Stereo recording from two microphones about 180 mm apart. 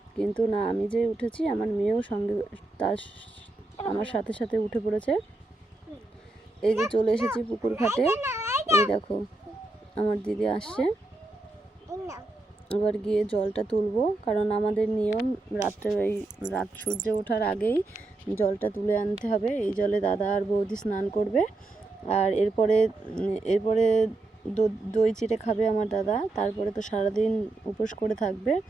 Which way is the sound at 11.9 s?
15° right (ahead or behind).